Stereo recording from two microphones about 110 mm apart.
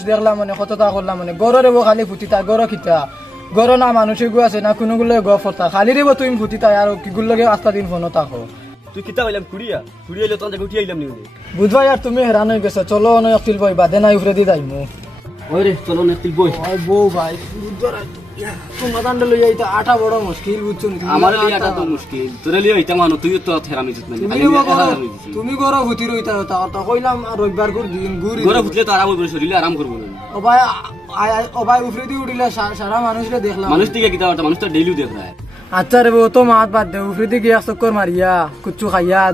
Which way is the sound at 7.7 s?
10° right (ahead or behind).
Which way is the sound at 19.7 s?
5° right (ahead or behind).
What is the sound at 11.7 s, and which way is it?
A man's voice, 30° left (ahead or behind).